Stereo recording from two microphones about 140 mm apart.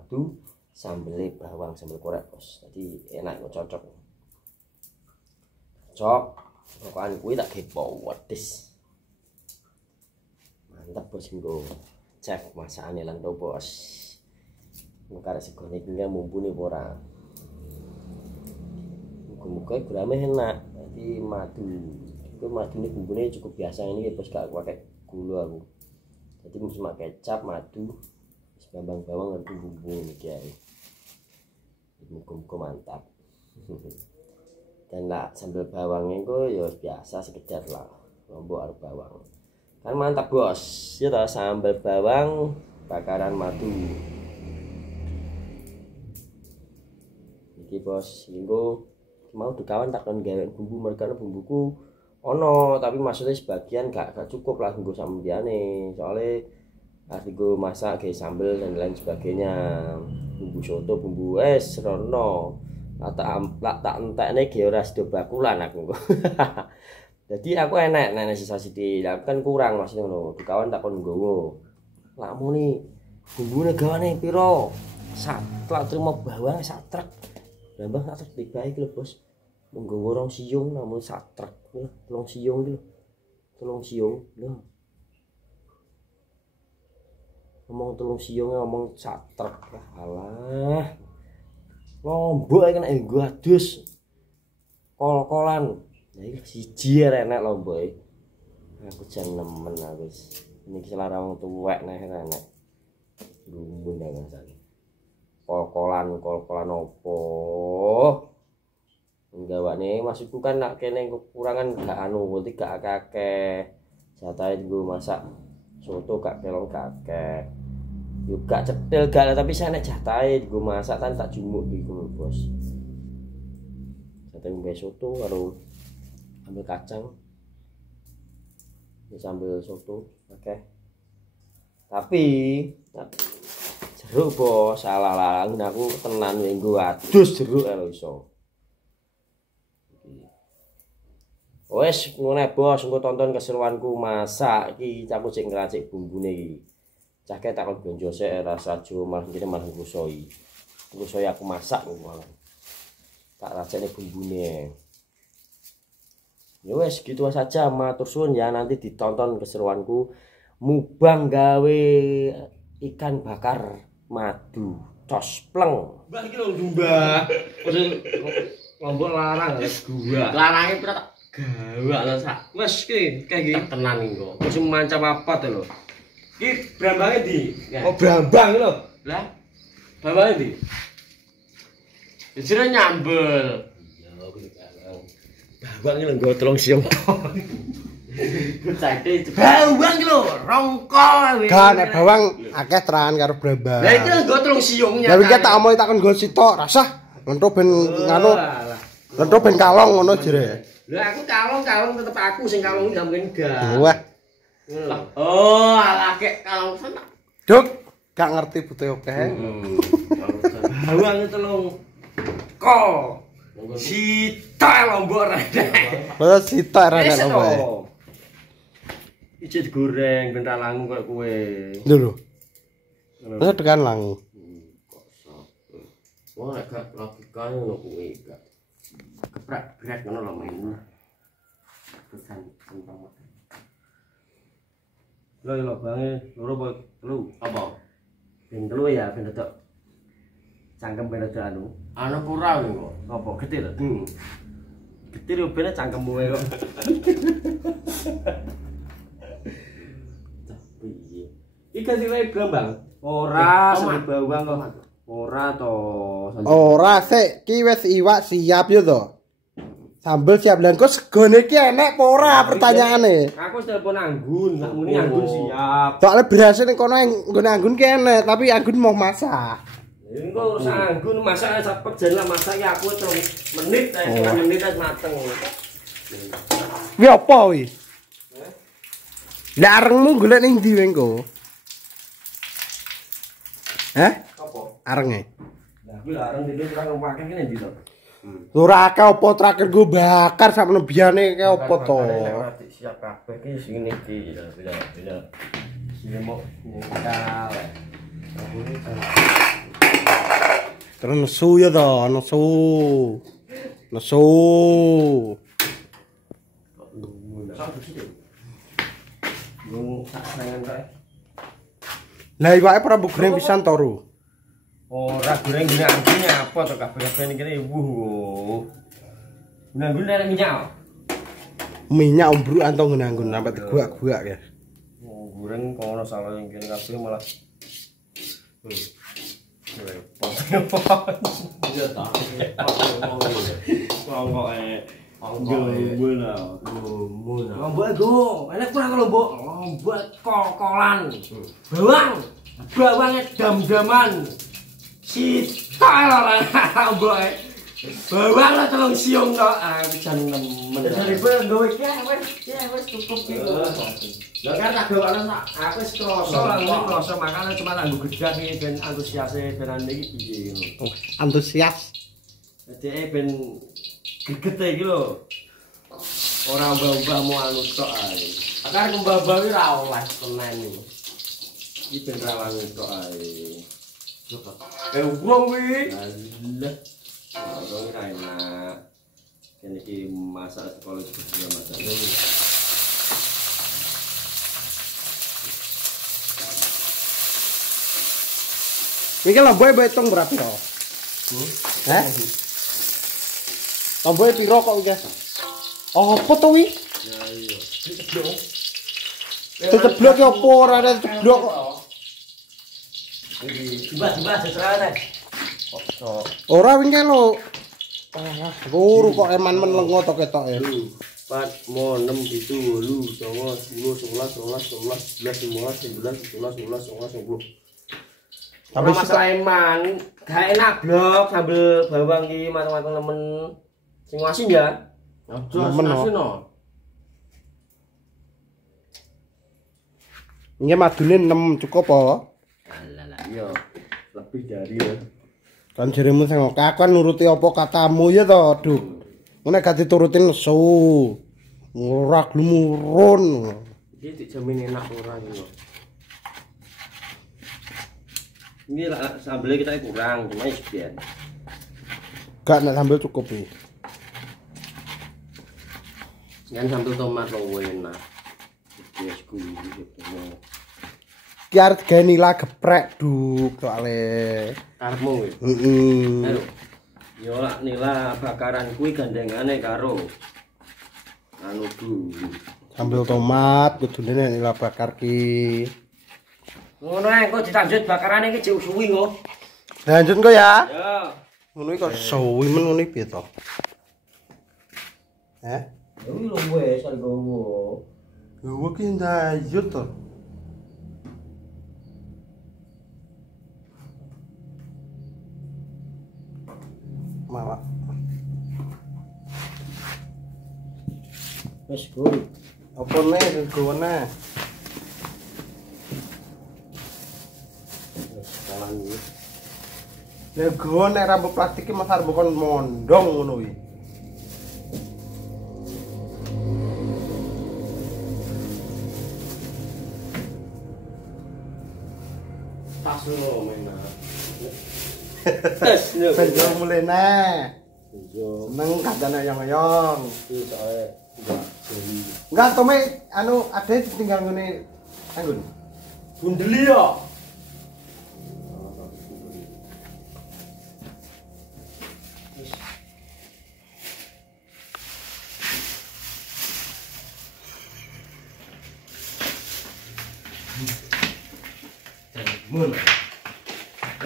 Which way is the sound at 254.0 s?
20° left (ahead or behind).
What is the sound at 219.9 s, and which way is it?
Speech, 35° left (ahead or behind).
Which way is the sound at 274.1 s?
15° left (ahead or behind).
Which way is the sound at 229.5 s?
10° right (ahead or behind).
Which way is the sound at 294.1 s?
30° right (ahead or behind).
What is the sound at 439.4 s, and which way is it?
Speech, 25° left (ahead or behind).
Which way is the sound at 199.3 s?
15° left (ahead or behind).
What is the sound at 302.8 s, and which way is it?
Speech, 40° left (ahead or behind).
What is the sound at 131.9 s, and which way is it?
Speech, centre (ahead or behind).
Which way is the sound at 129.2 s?
Centre (ahead or behind).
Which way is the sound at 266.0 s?
30° right (ahead or behind).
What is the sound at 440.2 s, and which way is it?
Speech, 45° left (ahead or behind).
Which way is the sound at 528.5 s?
25° right (ahead or behind).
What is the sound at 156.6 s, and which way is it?
Speech, centre (ahead or behind).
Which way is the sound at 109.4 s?
5° right (ahead or behind).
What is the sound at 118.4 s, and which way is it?
Speech, 5° right (ahead or behind).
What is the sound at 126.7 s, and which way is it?
Speech, 5° left (ahead or behind).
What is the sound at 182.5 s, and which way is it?
A man's voice, 5° right (ahead or behind).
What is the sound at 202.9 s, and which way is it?
Speech, 25° left (ahead or behind).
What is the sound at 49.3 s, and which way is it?
Speech, centre (ahead or behind).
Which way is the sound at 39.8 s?
5° right (ahead or behind).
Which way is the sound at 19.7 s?
Centre (ahead or behind).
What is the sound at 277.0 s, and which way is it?
A man's voice, 10° left (ahead or behind).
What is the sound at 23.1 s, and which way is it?
Speech, 5° right (ahead or behind).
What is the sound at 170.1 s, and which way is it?
A man's voice, centre (ahead or behind).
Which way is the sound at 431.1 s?
15° left (ahead or behind).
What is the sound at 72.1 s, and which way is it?
Speech, 5° left (ahead or behind).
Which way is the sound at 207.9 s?
Centre (ahead or behind).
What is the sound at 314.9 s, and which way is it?
Speech, centre (ahead or behind).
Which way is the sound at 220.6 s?
20° left (ahead or behind).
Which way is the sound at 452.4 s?
30° left (ahead or behind).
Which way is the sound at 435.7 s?
35° left (ahead or behind).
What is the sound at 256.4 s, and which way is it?
Speech, 30° right (ahead or behind).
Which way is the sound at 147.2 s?
Centre (ahead or behind).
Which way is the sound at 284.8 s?
20° left (ahead or behind).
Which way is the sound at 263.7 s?
10° left (ahead or behind).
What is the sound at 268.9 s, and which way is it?
Speech, 15° left (ahead or behind).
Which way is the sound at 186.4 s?
40° left (ahead or behind).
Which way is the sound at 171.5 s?
5° right (ahead or behind).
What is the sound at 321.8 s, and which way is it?
Speech, 10° right (ahead or behind).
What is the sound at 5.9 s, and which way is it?
Speech, 5° right (ahead or behind).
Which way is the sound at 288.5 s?
20° left (ahead or behind).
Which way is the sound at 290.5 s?
10° left (ahead or behind).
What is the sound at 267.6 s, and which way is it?
A man's voice, 10° right (ahead or behind).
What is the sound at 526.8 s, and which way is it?
Speech, 30° right (ahead or behind).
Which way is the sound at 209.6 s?
Centre (ahead or behind).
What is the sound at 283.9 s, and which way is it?
Speech, 15° left (ahead or behind).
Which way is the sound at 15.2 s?
Centre (ahead or behind).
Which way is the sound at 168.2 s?
5° left (ahead or behind).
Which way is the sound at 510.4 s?
15° right (ahead or behind).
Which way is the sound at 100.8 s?
Centre (ahead or behind).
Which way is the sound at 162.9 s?
10° left (ahead or behind).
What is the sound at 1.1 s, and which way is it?
Speech, centre (ahead or behind).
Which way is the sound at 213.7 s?
15° left (ahead or behind).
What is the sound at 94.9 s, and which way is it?
Speech, 5° right (ahead or behind).